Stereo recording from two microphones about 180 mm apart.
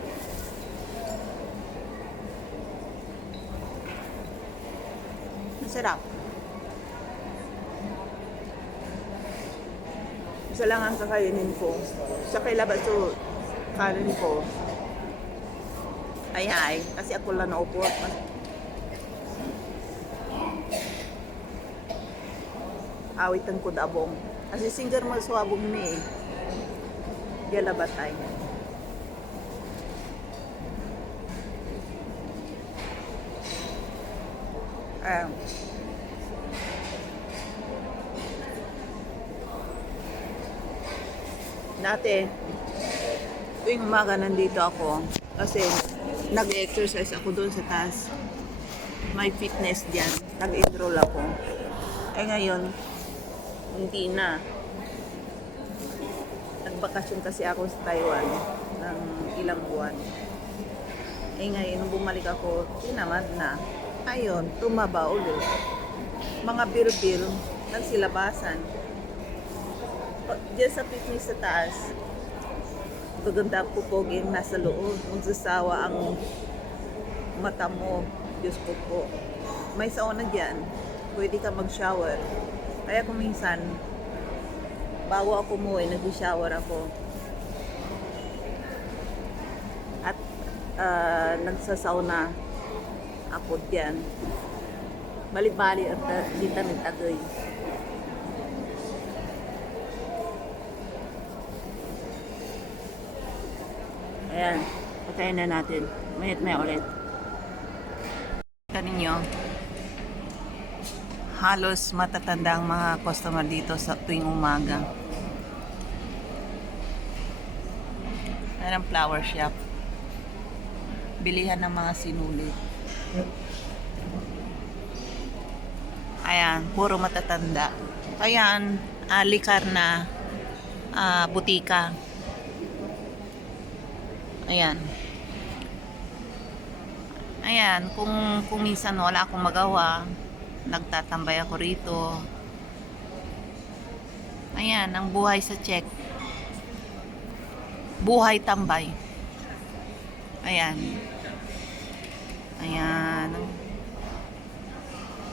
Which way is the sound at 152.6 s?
Centre (ahead or behind).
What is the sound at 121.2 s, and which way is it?
A woman's voice, 20° left (ahead or behind).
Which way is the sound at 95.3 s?
Centre (ahead or behind).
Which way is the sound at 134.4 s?
25° right (ahead or behind).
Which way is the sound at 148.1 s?
5° right (ahead or behind).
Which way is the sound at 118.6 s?
5° left (ahead or behind).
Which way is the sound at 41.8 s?
Centre (ahead or behind).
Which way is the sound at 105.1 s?
5° right (ahead or behind).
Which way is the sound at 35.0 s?
Centre (ahead or behind).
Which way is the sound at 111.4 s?
15° right (ahead or behind).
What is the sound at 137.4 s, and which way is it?
A woman's voice, 10° right (ahead or behind).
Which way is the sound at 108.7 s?
10° right (ahead or behind).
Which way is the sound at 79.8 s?
Centre (ahead or behind).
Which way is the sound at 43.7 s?
5° left (ahead or behind).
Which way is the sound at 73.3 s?
Centre (ahead or behind).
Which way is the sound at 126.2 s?
5° right (ahead or behind).